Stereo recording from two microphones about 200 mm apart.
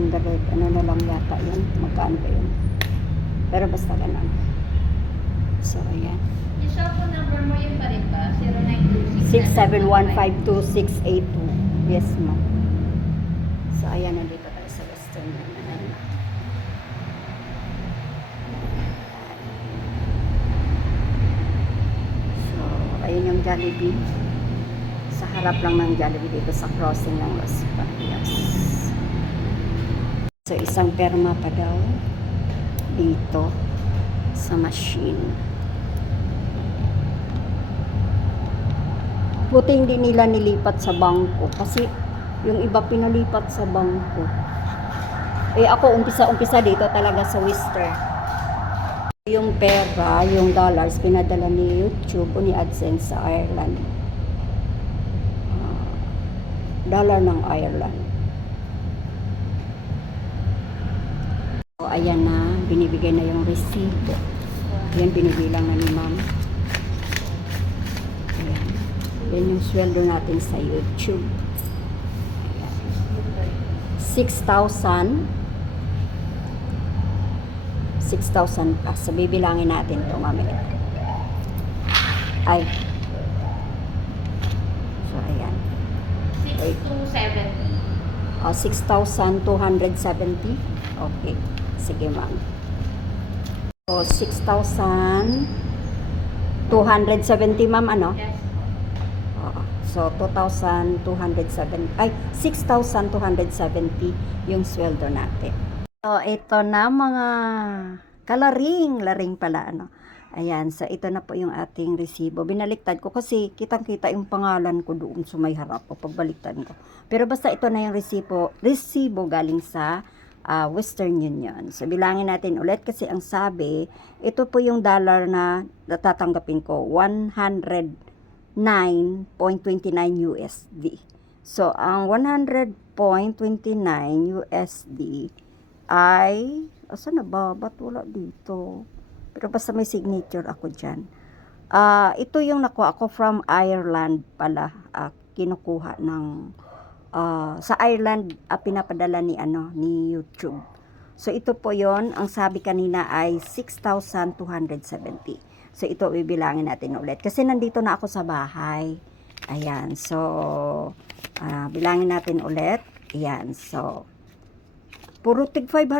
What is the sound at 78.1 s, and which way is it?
A woman's voice, 25° left (ahead or behind).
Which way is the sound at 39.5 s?
20° left (ahead or behind).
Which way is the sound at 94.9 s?
20° left (ahead or behind).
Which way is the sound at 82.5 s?
20° left (ahead or behind).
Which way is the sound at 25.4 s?
15° left (ahead or behind).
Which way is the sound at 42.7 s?
25° left (ahead or behind).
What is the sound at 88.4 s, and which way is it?
A woman's voice, 25° left (ahead or behind).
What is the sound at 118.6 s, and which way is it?
A woman's voice, 20° left (ahead or behind).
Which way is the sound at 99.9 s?
20° left (ahead or behind).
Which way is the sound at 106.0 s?
20° left (ahead or behind).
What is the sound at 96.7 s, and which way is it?
A woman's voice, 20° left (ahead or behind).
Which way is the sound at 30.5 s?
35° left (ahead or behind).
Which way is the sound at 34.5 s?
50° left (ahead or behind).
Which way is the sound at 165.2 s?
15° left (ahead or behind).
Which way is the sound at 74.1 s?
25° left (ahead or behind).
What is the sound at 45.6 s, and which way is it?
A woman's voice, 25° left (ahead or behind).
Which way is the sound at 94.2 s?
25° left (ahead or behind).